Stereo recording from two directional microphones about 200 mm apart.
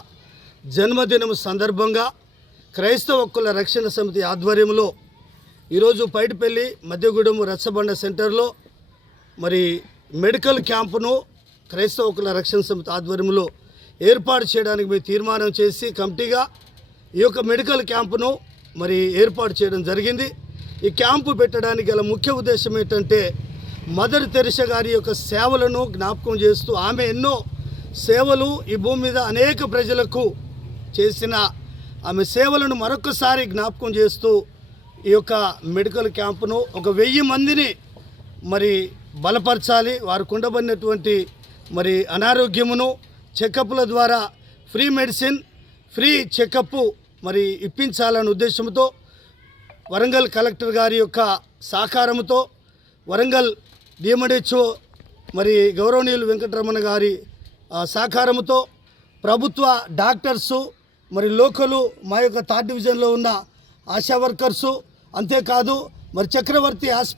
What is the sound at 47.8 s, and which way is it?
A man's voice, 20° right (ahead or behind).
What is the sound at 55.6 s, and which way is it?
Speech, 20° right (ahead or behind).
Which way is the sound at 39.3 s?
15° right (ahead or behind).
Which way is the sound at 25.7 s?
5° right (ahead or behind).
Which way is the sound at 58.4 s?
40° right (ahead or behind).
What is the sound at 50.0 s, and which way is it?
A man's voice, 20° right (ahead or behind).